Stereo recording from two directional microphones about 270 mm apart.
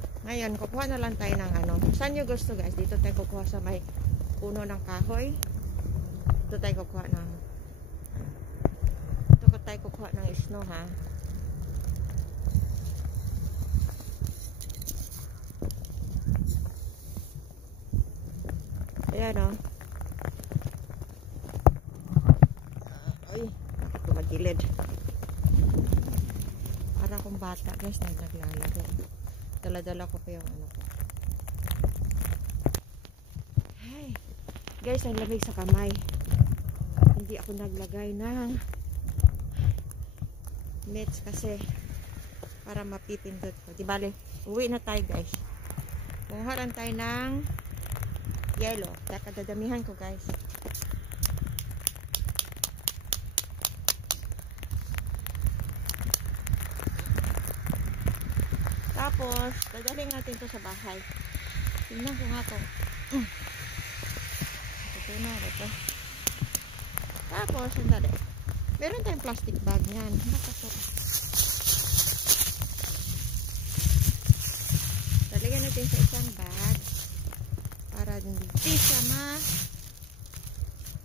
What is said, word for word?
Ngayon, kukuha na lang tayo ng ano. Saan nyo gusto guys? Dito tayo kukuha sa may puno ng kahoy. Dito tayo kukuha ng Dito tayo kukuha ng snow ha. Ayan o. Ay, tumagilid. Para akong bata guys na naglalaro. Dala-dala ko pa yung ano ko. Hey, guys, ang lamig sa kamay. Hindi ako naglagay ng mitts kasi para mapipindot ko. Di bale, uwi na tayo guys. Kumuha lang tayo ng yellow. Kaya kadadamihan ko guys. Tapos, dadalhin natin to sa bahay. Tingnan ko nga to. Mm. Ito na, ito. Tapos, sandali. Meron tayong plastic bag yan. Dalagyan natin sa isang bag para hindi siya ma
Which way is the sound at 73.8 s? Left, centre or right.
Centre.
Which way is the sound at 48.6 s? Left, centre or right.
Centre.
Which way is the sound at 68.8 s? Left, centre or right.
Centre.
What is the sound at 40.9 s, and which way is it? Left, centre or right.
Speech, centre.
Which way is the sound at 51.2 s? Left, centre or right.
Right.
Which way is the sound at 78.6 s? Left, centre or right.
Centre.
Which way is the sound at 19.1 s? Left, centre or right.
Centre.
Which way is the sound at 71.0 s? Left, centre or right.
Centre.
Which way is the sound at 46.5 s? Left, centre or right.
Centre.